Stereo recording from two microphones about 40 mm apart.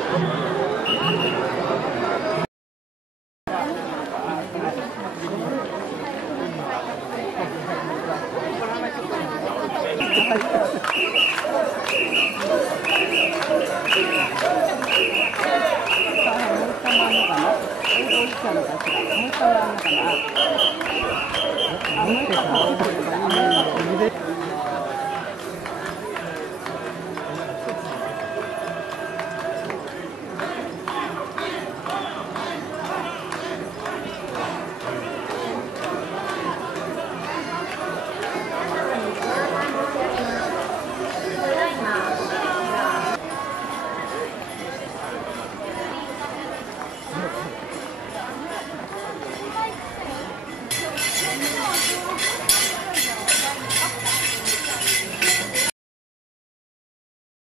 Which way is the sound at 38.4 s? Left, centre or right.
Centre.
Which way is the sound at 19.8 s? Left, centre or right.
Centre.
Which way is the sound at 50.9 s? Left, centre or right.
Centre.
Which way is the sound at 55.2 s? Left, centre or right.
Centre.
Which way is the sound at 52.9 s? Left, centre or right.
Centre.